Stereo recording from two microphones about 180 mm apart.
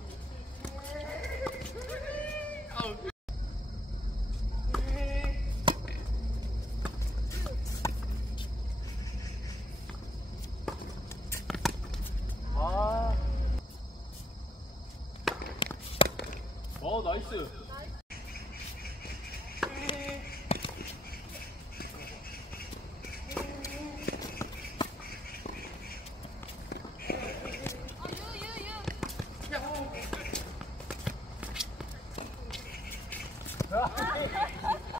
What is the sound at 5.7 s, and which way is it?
Music, 25° right (ahead or behind).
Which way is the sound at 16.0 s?
30° left (ahead or behind).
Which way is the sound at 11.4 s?
Centre (ahead or behind).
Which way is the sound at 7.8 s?
15° left (ahead or behind).